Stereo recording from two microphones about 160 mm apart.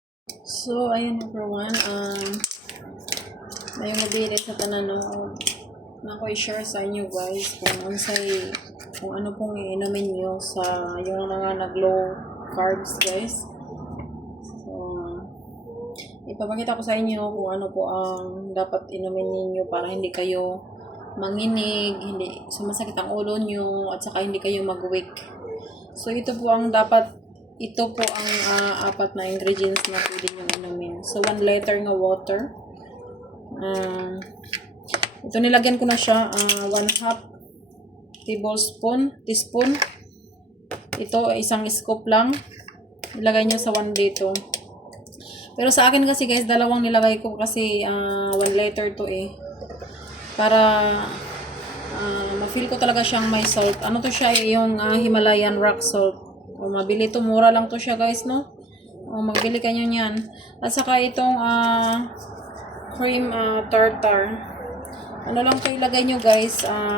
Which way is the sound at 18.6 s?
25° left (ahead or behind).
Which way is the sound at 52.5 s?
30° left (ahead or behind).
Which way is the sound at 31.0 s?
35° left (ahead or behind).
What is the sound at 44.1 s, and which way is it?
A woman's voice, 25° left (ahead or behind).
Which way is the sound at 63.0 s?
35° left (ahead or behind).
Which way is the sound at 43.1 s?
35° left (ahead or behind).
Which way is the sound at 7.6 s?
25° right (ahead or behind).